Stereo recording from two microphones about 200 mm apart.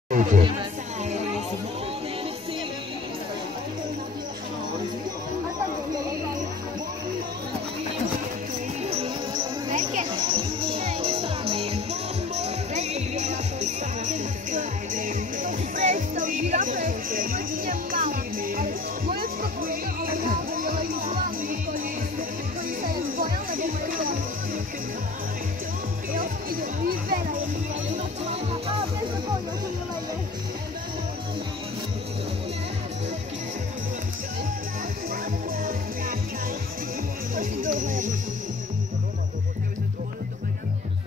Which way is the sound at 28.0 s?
30° right (ahead or behind).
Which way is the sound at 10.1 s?
25° right (ahead or behind).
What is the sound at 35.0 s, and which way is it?
Music, 45° right (ahead or behind).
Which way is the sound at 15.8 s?
40° right (ahead or behind).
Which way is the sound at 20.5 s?
45° right (ahead or behind).